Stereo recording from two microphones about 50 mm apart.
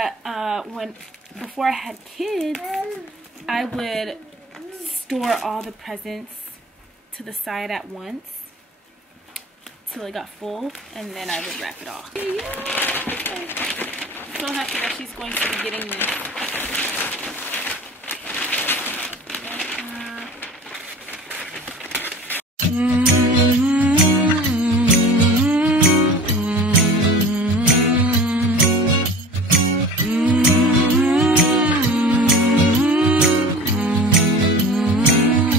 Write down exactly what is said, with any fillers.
Uh, when before I had kids, I would store all the presents to the side at once till it got full, and then I would wrap it off. Yeah. So happy that she's going to be getting this.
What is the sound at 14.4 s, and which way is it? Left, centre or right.
Speech, centre.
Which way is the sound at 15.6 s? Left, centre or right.
Left.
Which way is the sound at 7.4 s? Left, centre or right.
Centre.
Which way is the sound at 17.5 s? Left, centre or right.
Left.